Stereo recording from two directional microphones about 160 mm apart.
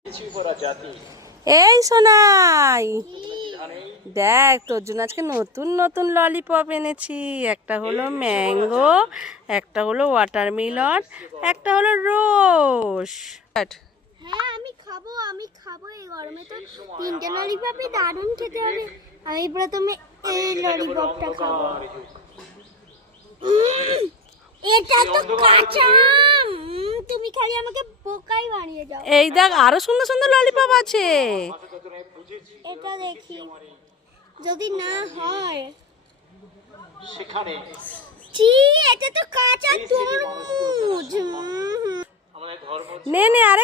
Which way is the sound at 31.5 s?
40° right (ahead or behind).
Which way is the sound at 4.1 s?
15° right (ahead or behind).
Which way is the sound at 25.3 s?
35° right (ahead or behind).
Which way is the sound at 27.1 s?
25° right (ahead or behind).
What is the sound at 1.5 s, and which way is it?
Speech, 20° right (ahead or behind).